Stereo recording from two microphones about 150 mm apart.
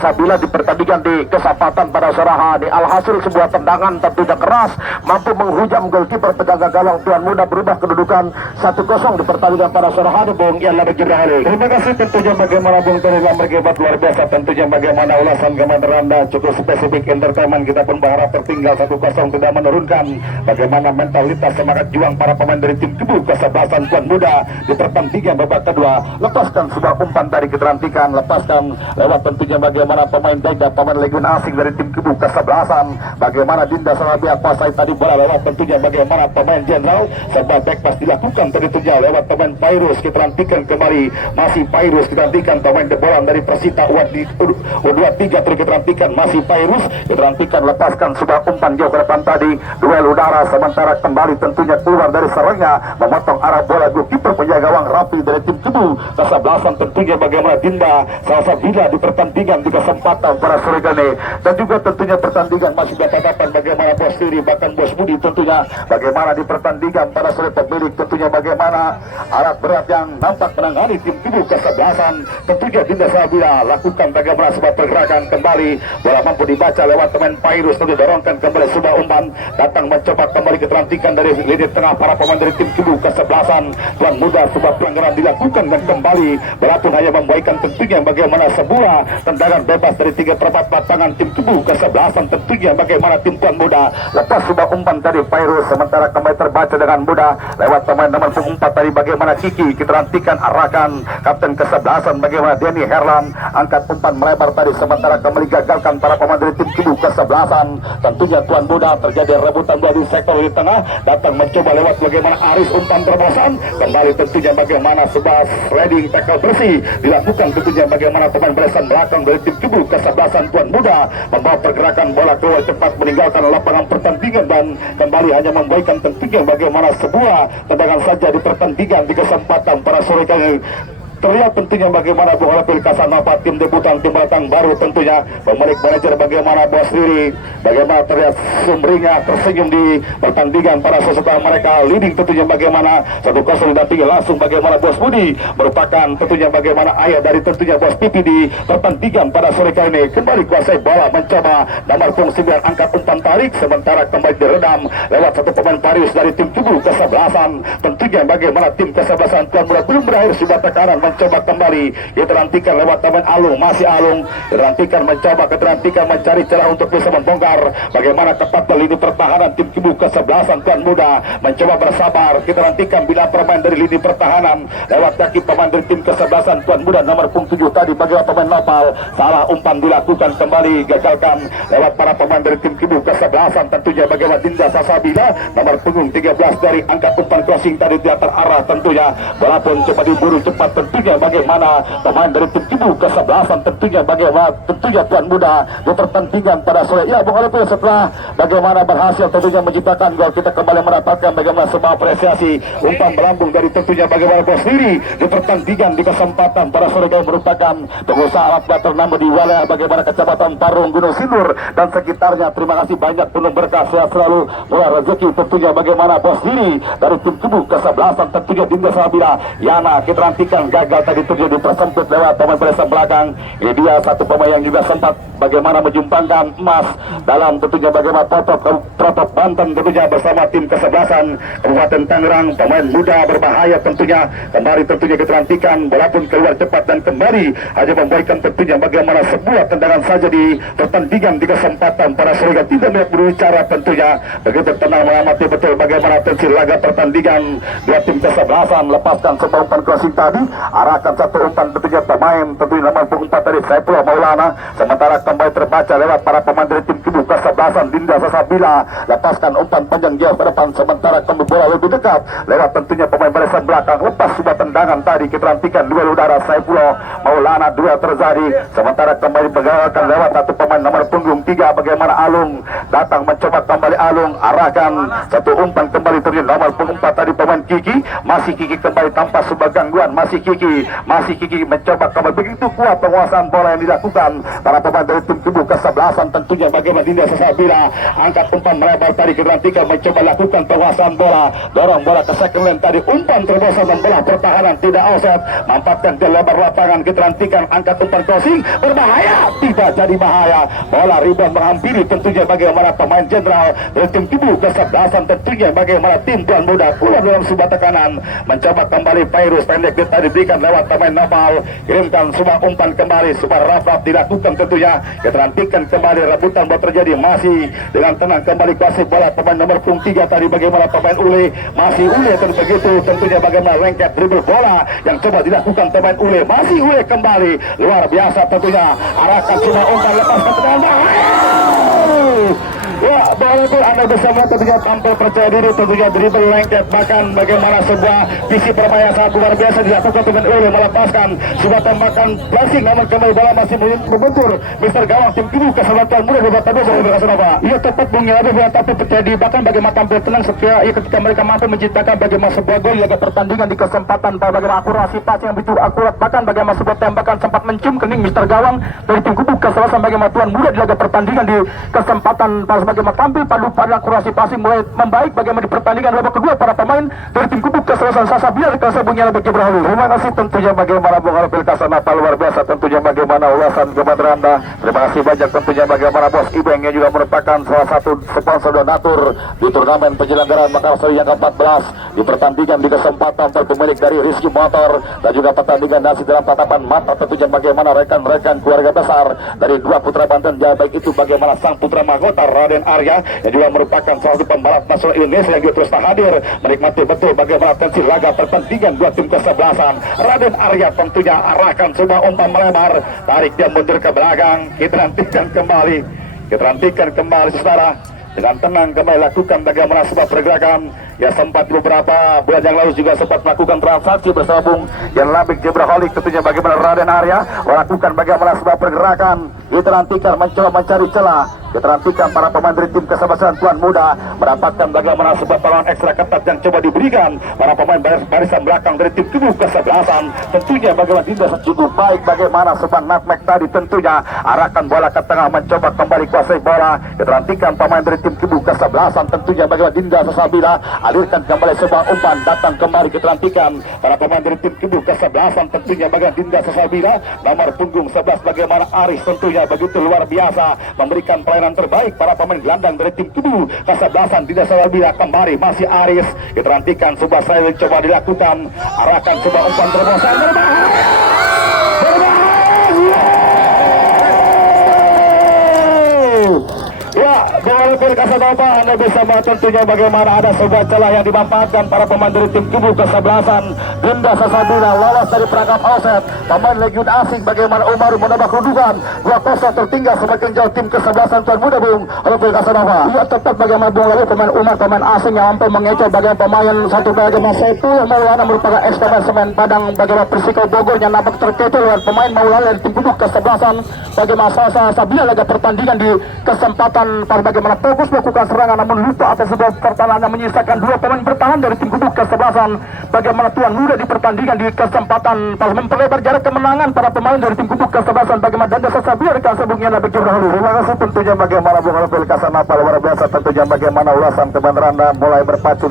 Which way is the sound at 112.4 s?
70° left (ahead or behind).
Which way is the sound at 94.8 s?
10° right (ahead or behind).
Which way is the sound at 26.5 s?
15° right (ahead or behind).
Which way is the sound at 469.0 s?
60° left (ahead or behind).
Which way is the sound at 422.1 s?
25° right (ahead or behind).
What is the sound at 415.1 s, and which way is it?
A man's voice, 20° left (ahead or behind).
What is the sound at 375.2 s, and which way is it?
Speech, 5° right (ahead or behind).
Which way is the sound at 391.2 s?
50° left (ahead or behind).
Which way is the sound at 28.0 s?
30° left (ahead or behind).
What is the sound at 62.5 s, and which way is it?
Speech, 30° left (ahead or behind).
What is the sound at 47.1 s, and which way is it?
A man's voice, 50° left (ahead or behind).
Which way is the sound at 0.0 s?
5° left (ahead or behind).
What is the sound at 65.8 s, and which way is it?
Speech, 20° left (ahead or behind).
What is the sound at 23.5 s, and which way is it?
Speech, 55° right (ahead or behind).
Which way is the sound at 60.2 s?
25° right (ahead or behind).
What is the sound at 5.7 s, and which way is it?
Speech, 20° right (ahead or behind).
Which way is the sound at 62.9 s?
55° left (ahead or behind).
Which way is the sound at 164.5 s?
65° left (ahead or behind).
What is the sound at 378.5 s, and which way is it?
Speech, 25° left (ahead or behind).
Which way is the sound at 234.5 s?
70° right (ahead or behind).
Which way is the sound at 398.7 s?
60° left (ahead or behind).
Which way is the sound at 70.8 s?
60° left (ahead or behind).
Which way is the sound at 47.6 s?
30° left (ahead or behind).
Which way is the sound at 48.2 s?
Centre (ahead or behind).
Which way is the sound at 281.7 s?
15° left (ahead or behind).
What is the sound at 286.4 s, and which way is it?
Speech, 55° left (ahead or behind).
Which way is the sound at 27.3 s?
Centre (ahead or behind).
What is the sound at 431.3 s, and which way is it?
A man's voice, 35° right (ahead or behind).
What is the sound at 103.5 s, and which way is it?
A man's voice, 25° left (ahead or behind).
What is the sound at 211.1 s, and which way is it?
A man's voice, 20° left (ahead or behind).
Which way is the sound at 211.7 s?
20° right (ahead or behind).